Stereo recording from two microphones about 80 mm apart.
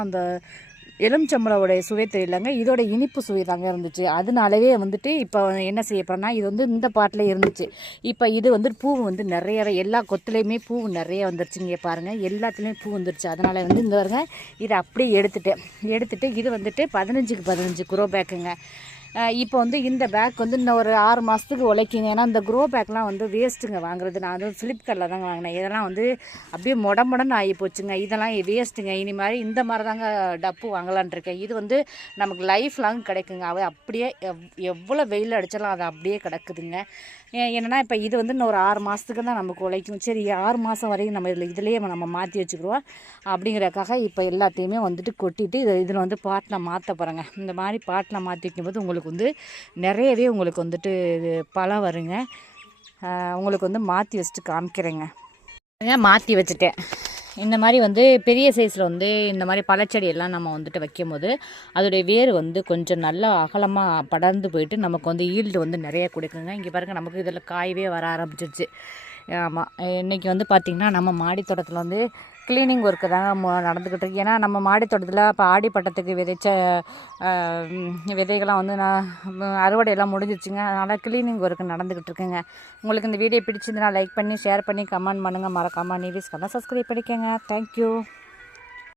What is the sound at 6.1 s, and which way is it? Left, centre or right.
Speech, left.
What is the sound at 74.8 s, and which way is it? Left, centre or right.
Speech, left.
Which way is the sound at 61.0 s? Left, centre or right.
Left.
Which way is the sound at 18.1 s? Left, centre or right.
Left.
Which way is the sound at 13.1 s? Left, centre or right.
Left.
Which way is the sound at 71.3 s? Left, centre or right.
Left.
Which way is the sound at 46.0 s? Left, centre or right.
Left.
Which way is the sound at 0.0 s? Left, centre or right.
Left.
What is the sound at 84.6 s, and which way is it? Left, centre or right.
Speech, left.